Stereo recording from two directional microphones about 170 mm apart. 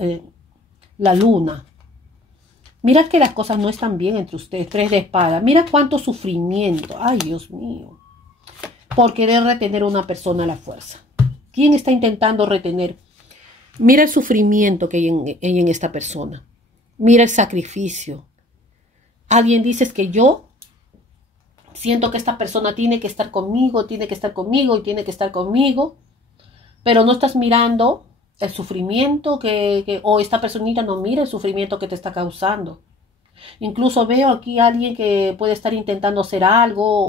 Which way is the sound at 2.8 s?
40° right (ahead or behind).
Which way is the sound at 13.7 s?
55° right (ahead or behind).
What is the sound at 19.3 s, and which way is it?
A woman's voice, 45° right (ahead or behind).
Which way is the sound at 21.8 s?
40° right (ahead or behind).